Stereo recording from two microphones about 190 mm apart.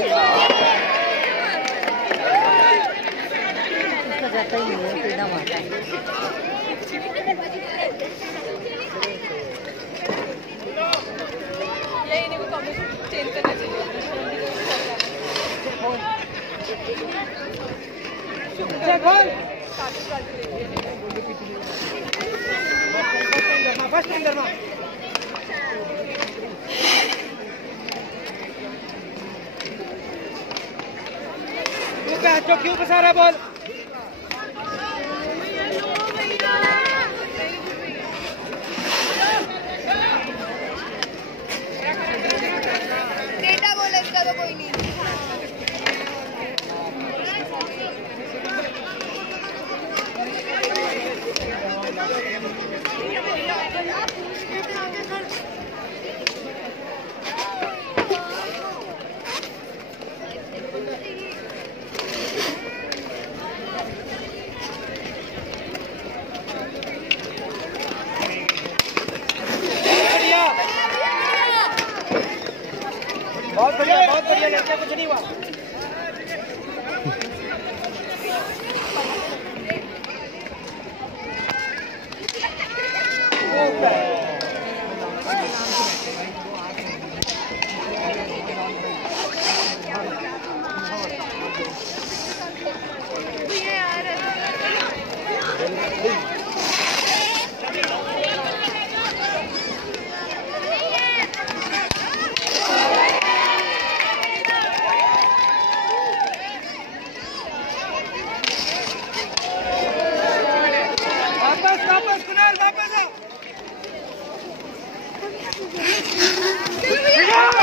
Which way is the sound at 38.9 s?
5° right (ahead or behind).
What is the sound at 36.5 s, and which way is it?
Run, 55° left (ahead or behind).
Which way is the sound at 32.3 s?
55° right (ahead or behind).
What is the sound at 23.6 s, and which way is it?
Run, 45° right (ahead or behind).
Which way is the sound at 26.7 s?
35° left (ahead or behind).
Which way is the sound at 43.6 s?
20° left (ahead or behind).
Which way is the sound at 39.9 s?
60° right (ahead or behind).